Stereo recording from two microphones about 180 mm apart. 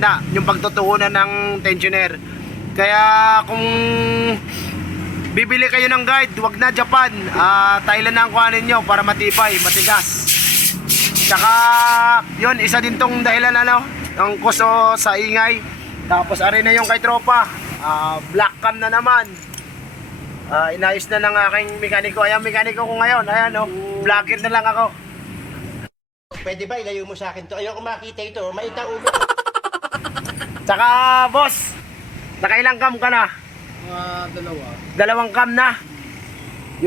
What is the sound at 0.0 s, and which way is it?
Speech, centre (ahead or behind).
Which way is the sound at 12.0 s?
10° right (ahead or behind).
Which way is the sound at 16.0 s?
30° right (ahead or behind).